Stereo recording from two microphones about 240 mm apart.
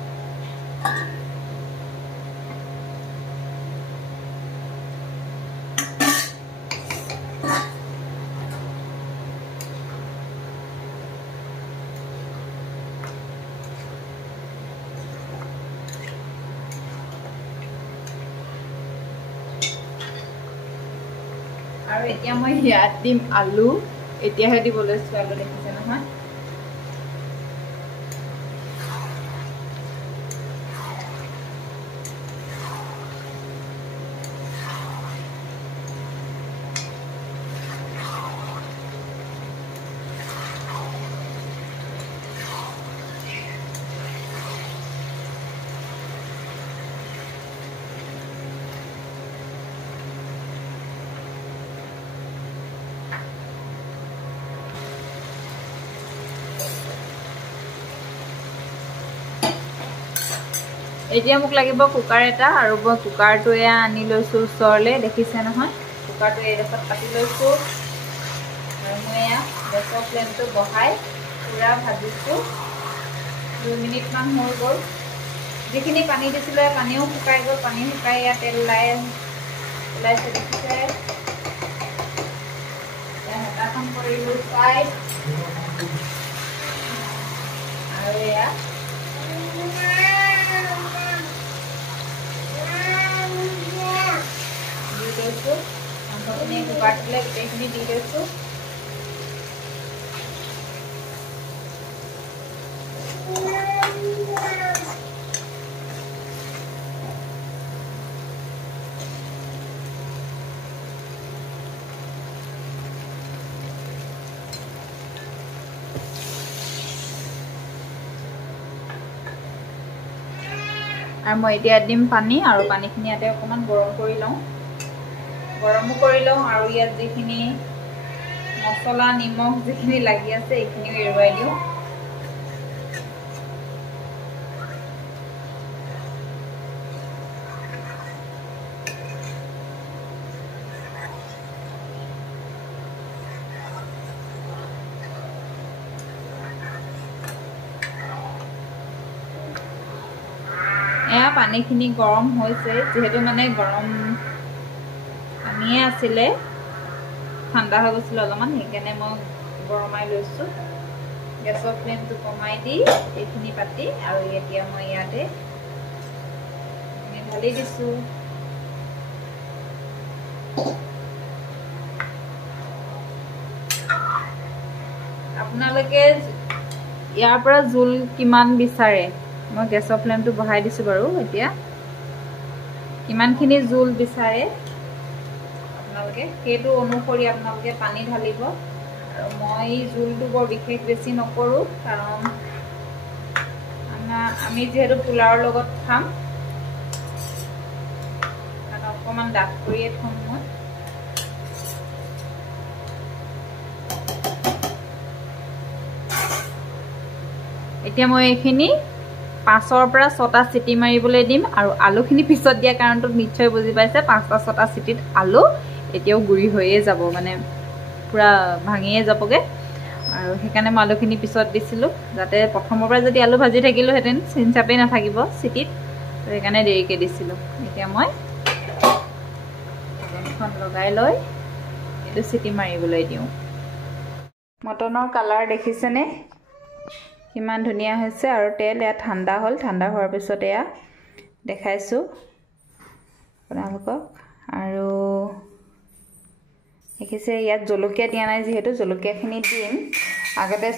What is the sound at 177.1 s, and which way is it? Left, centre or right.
A woman's voice, left.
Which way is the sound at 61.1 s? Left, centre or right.
Centre.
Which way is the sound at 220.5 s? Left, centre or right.
Centre.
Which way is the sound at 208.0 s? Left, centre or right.
Centre.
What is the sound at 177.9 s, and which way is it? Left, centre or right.
A woman's voice, centre.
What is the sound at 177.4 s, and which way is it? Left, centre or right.
A woman's voice, centre.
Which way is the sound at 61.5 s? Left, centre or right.
Centre.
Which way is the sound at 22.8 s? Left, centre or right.
Left.